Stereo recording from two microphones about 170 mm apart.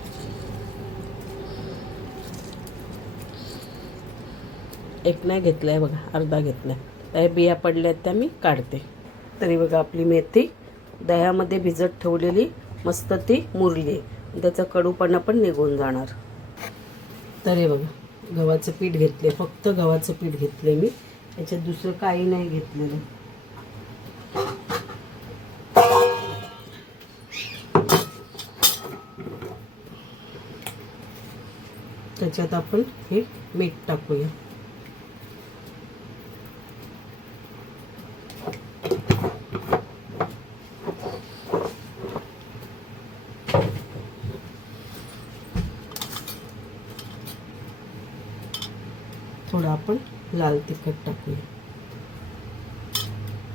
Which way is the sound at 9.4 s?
10° left (ahead or behind).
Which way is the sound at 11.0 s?
15° left (ahead or behind).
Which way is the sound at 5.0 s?
30° left (ahead or behind).